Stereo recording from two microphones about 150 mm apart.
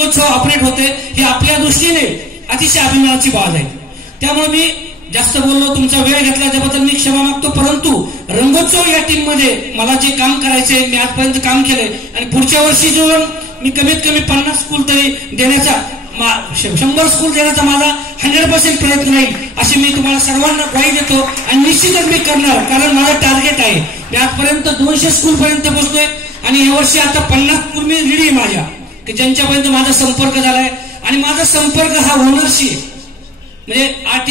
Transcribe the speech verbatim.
उत्सव ऑपरेट होते ही आपल्या दृष्टीने अतिशय अभिमानाची बाब आहे. त्यामुळे मी जास्त बोललो, तुमचा वेळ घेतला त्याबद्दल मी क्षमा मागतो. परंतु रंगोत्सव या टीम मध्ये मला जे काम करायचे मी आजपर्यंत काम केलंय आणि पुढच्या वर्षी जो मी कमीत कमी पन्नास स्कूल तरी देण्याचा, शंभर स्कूल देण्याचा माझा हंड्रेड पर्सेंट प्रयत्न राहील अशी मी तुम्हाला सर्वांना ग्वाही देतो आणि निश्चितच मी करणार, कारण माझं टार्गेट आहे. मी आजपर्यंत दोनशे स्कूल पर्यंत पोहोचलोय आणि या वर्षी आता पन्नास स्कूल मी रेडी आहे माझ्या, की ज्यांच्यापर्यंत माझा संपर्क झालाय आणि माझा संपर्क हा ओनरशी म्हणजे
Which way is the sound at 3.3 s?
65° right (ahead or behind).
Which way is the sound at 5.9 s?
65° right (ahead or behind).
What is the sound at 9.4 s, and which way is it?
A man's voice, 65° right (ahead or behind).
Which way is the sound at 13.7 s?
65° right (ahead or behind).